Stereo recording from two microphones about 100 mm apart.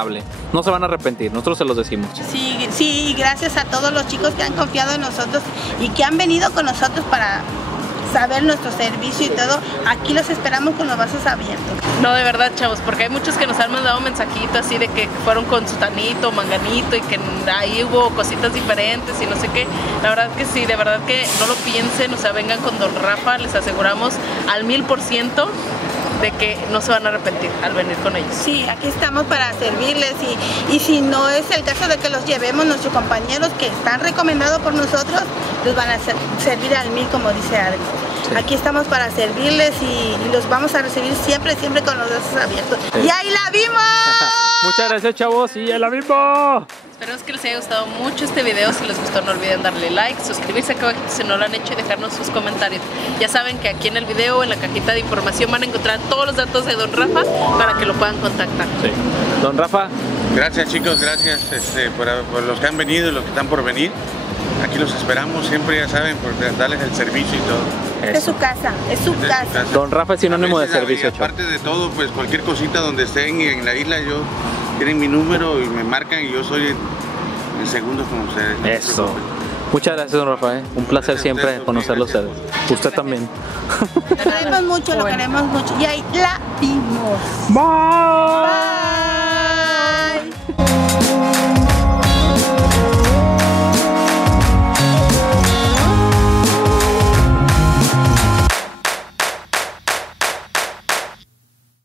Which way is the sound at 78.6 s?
20° right (ahead or behind).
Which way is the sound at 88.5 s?
25° left (ahead or behind).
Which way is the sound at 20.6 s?
5° left (ahead or behind).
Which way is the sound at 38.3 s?
Centre (ahead or behind).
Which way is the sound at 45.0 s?
10° right (ahead or behind).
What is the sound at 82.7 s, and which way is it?
Speech, 20° right (ahead or behind).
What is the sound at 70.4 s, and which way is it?
Speech, 10° left (ahead or behind).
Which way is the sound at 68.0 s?
15° right (ahead or behind).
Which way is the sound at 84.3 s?
30° left (ahead or behind).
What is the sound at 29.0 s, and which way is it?
Speech, 10° left (ahead or behind).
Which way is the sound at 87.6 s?
15° right (ahead or behind).